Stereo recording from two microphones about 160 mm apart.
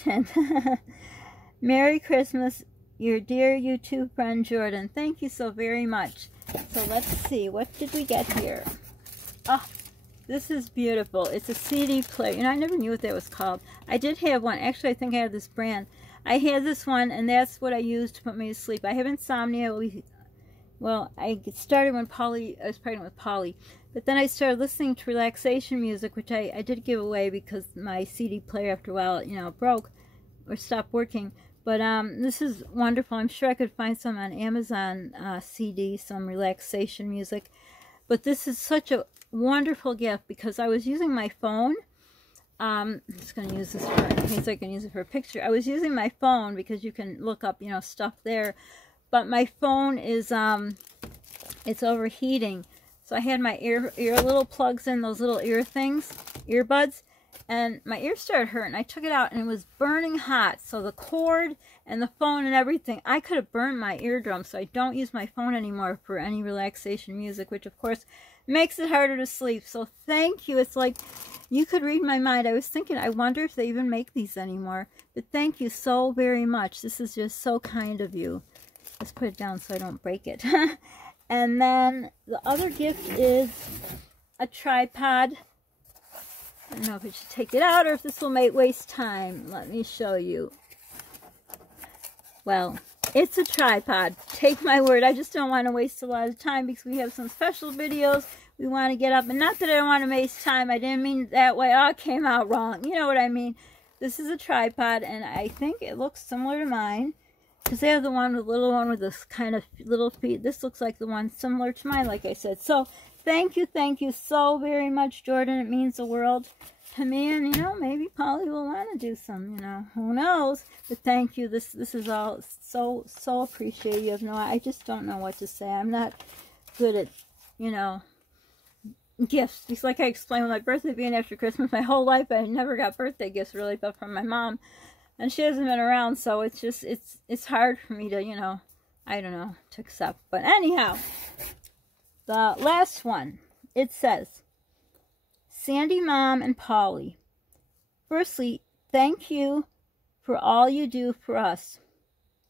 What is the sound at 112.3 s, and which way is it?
A woman's voice, 40° right (ahead or behind).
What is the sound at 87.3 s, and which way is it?
Speech, 10° left (ahead or behind).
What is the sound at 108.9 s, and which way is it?
Speech, 10° left (ahead or behind).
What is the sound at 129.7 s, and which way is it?
Speech, 15° left (ahead or behind).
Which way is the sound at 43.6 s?
10° left (ahead or behind).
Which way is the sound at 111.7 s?
15° right (ahead or behind).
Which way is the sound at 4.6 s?
5° left (ahead or behind).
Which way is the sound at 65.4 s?
10° left (ahead or behind).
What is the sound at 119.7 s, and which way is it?
Speech, 5° left (ahead or behind).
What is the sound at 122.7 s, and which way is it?
Speech, 15° right (ahead or behind).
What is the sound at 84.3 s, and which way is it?
A woman's voice, 10° right (ahead or behind).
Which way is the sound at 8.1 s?
35° right (ahead or behind).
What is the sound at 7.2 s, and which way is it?
Speech, 45° right (ahead or behind).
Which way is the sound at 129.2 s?
35° left (ahead or behind).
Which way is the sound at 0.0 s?
5° right (ahead or behind).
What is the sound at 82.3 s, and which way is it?
Speech, 35° right (ahead or behind).